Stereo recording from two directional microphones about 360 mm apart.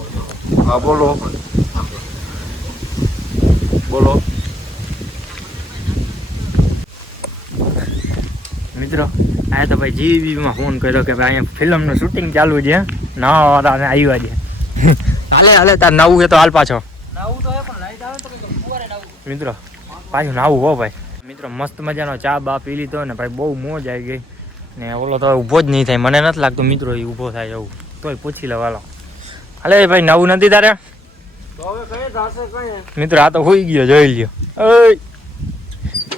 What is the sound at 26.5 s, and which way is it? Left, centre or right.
Speech, centre.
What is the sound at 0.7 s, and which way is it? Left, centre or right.
Speech, centre.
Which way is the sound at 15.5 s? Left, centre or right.
Centre.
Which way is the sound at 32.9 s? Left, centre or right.
Centre.